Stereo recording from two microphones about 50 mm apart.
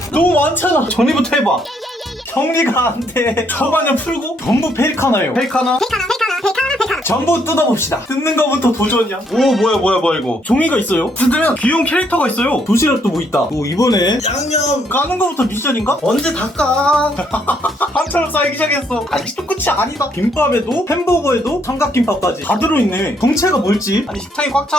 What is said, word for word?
너무 많잖아. 정리부터 해봐. 정리가 안 돼. 초반에 풀고 전부 페이카나예요. 페이카나? 페이카나, 페이카나, 페이카나, 페이카나. 전부 뜯어봅시다. 뜯는 거부터 도전이야. 오, 뭐야, 뭐야, 뭐야, 이거. 종이가 있어요. 뜯으면 귀여운 캐릭터가 있어요. 도시락도 뭐 있다. 오, 이번에 양념 까는 거부터 미션인가? 언제 다 까? 한처럼 쌓이기 시작했어. 아직도 끝이 아니다. 김밥에도 햄버거에도 삼각김밥까지 다 들어있네. 정체가 뭘지? 아니, 식탁이 꽉 차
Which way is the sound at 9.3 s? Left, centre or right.
Centre.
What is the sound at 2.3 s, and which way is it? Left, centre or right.
Speech, left.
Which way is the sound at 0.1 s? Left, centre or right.
Left.